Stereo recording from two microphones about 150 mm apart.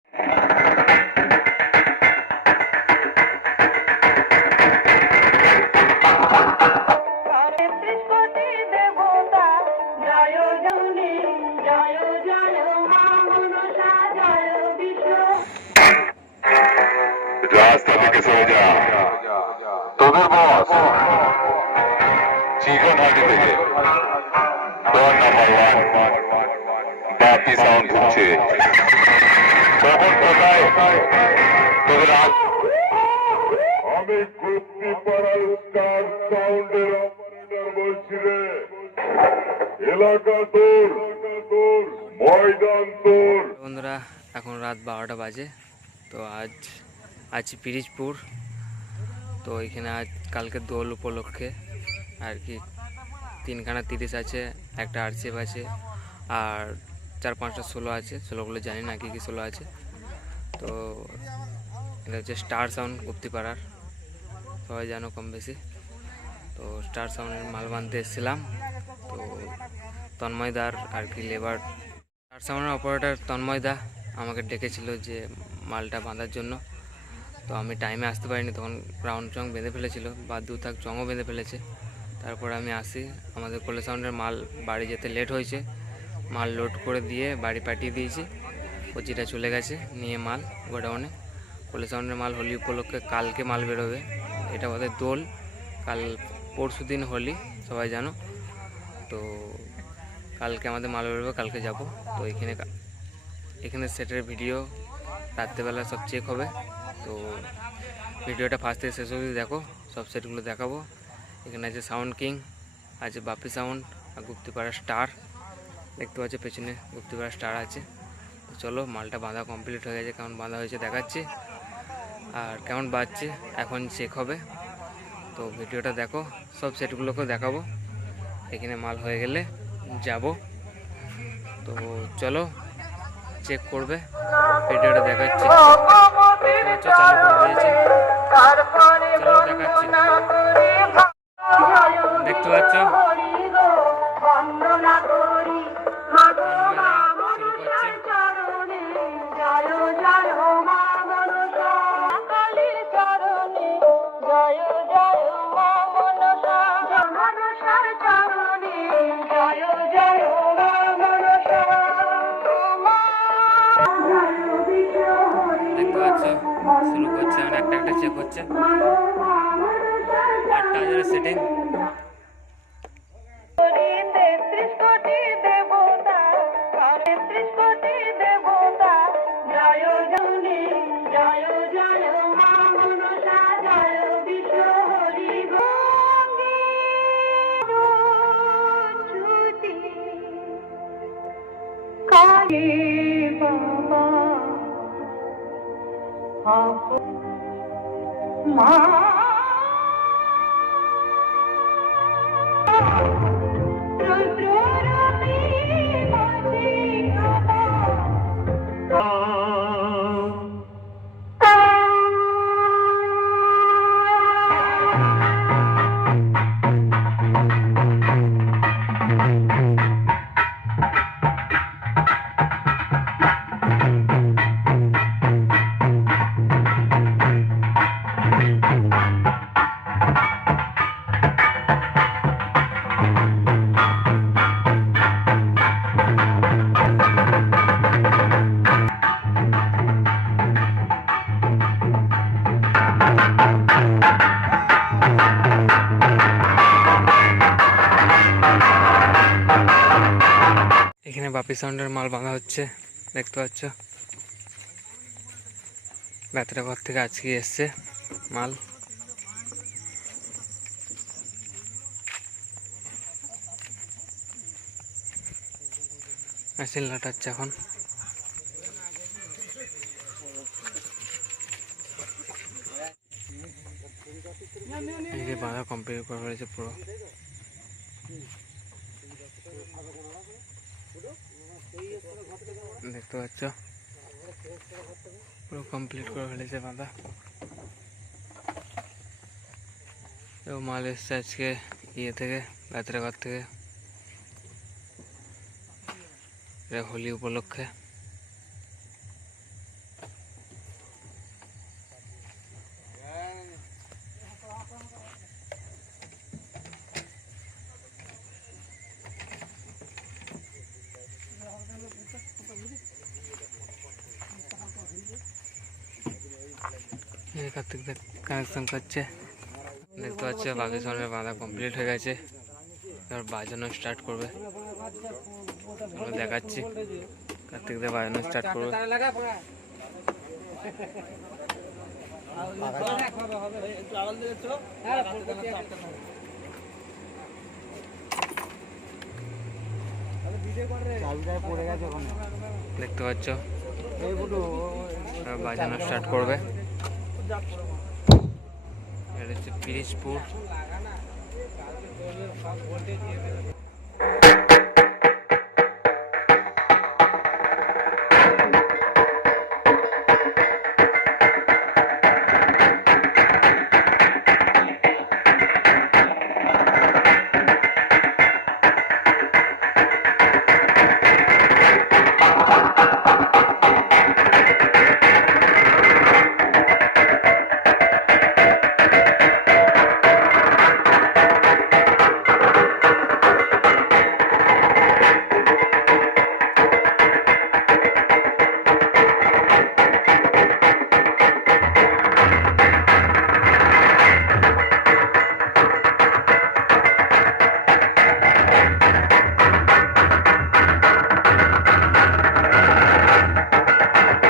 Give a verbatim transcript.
রাস্তা থেকে সরে যা, তোদের বস চিকন হাঁটি থেকে তোর নাম্বার ওয়ান বাপি সাউন্ড হচ্ছে। তখন কোথায় তোদের আমি গুপ্তি পাড়ার স্টার সাউন্ডের অপারেটর বলছি রে। এলাকা তোর, তোর ময়দান তোর। বন্ধুরা এখন রাত বারোটা বাজে। তো আজ আছি পিরিজপুর। তো এখানে আজ কালকে দোল উপলক্ষে আর কি তিনখানা তিরিশ আছে, একটা আরসিএফ আছে, আর চার পাঁচটা ষোলো আছে। ষোলোগুলো জানি না কী কী ষোলো আছে। তো এটা হচ্ছে স্টার সাউন্ড গুপ্তিপাড়ার, সবাই জানো কম বেশি। তো স্টার সাউন্ডের মাল বানতে এসেছিলাম। তো তন্ময়দার আর কি লেবার, স্টার সাউন্ডের অপারেটর তন্ময়দা আমাকে ডেকেছিল যে মালটা বাঁধার জন্য। তো আমি টাইমে আসতে পারিনি, তখন রাউন্ড চং বেঁধে ফেলেছিল বা দু থাক চংও বেঁধে ফেলেছে। তারপরে আমি আসি, আমাদের কোলে সাউন্ডের মাল বাড়ি যেতে লেট হয়েছে। মাল লোড করে দিয়ে বাড়ি পাঠিয়ে দিয়েছি। কোচিটা চলে গেছে নিয়ে মাল গোডাউনে। কোলে সাউন্ডের মাল হোলি উপলক্ষে কালকে মাল বেরোবে। এটা ওদের দোল, কাল পরশু দিন হোলি, সবাই জানো। তো কালকে আমাদের মাল বেরোবে, কালকে যাব। তো এখানে এখানে সেটের ভিডিও রাত্রেবেলা সব চেক হবে। তো ভিডিওটা ফার্স্ট থেকে শেষ অবধি দেখো, সব সেটগুলো দেখাবো। এখানে আছে সাউন্ড কিং, আছে বাপি সাউন্ড আর গুপ্তিপাড়া স্টার। দেখতে পাচ্ছ পেছনে গুপ্তিপাড়া স্টার আছে। তো চলো, মালটা বাঁধা কমপ্লিট হয়ে গেছে, কেমন বাঁধা হয়েছে দেখাচ্ছি আর কেমন বাজছে এখন চেক হবে। তো ভিডিওটা দেখো, সব সেটগুলোকেও দেখাবো। এখানে মাল হয়ে গেলে যাব। তো চলো চেক করবে, ভিডিওটা দেখাচ্ছি। চালু করে দিয়েছে, চলো দেখাচ্ছি। দেখতে পাচ্ছ শুরু করছে, এখন একটা একটা চেক হচ্ছে। আটটা হাজারের সেটিং। মা এখানে বাপি সাউন্ডের মাল বাঁধা হচ্ছে, দেখতে পাচ্ছ। ব্যাটারা ঘর থেকে আজকে এসছে মাল। মেশিন লাটাচ্ছে এখন। এই যে বাঁধা কমপ্লিট করা হয়েছে পুরো। দেখতে পাচ্ছ পুরো কমপ্লিট করে ফেলেছে বাঁধা। মাল এসছে আজকে ইয়ে থেকে, ব্যাটারাঘর থেকে, হোলি উপলক্ষে। কার্তিক কানেকশন করছে, দেখতে পাচ্ছ। বাকি সঙ্গে বাঁধা কমপ্লিট হয়ে গেছে, এবার বাজানো স্টার্ট করবে। আমরা দেখাচ্ছি কার্তিক দা বাজানো স্টার্ট করবে। দেখতে পাচ্ছ বাজানো স্টার্ট করবে। এটা হচ্ছে পিরিজপুর।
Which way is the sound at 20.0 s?
30° left (ahead or behind).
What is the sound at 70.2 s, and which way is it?
Speech, centre (ahead or behind).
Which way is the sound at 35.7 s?
85° left.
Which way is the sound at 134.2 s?
20° left (ahead or behind).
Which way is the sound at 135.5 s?
20° left (ahead or behind).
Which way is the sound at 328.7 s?
90° right.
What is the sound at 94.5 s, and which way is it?
Speech, centre (ahead or behind).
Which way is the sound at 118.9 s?
Centre (ahead or behind).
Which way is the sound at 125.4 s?
Centre (ahead or behind).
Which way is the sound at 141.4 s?
5° right (ahead or behind).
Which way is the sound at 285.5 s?
5° left (ahead or behind).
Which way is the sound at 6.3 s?
25° left (ahead or behind).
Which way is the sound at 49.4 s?
Centre (ahead or behind).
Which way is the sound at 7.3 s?
90° right.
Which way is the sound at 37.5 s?
85° left.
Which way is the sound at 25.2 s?
70° left (ahead or behind).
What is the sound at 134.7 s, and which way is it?
Speech, centre (ahead or behind).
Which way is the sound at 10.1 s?
70° right (ahead or behind).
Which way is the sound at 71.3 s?
5° right (ahead or behind).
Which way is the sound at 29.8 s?
55° left (ahead or behind).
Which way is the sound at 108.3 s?
Centre (ahead or behind).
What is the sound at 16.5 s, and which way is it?
Music, 90° left.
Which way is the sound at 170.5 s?
5° left (ahead or behind).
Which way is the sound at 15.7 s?
90° left.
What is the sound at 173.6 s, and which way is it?
Music, 90° right.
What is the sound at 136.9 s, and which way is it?
Music, 10° left (ahead or behind).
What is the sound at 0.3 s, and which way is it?
Music, 90° left.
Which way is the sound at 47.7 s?
Centre (ahead or behind).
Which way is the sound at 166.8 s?
15° left (ahead or behind).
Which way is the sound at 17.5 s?
75° left (ahead or behind).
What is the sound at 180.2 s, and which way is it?
Music, 60° right (ahead or behind).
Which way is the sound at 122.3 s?
Centre (ahead or behind).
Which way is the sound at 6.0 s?
40° left (ahead or behind).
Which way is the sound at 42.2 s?
90° left.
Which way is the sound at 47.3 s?
Centre (ahead or behind).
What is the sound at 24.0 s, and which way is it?
Music, 25° left (ahead or behind).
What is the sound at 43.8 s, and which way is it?
Speech, centre (ahead or behind).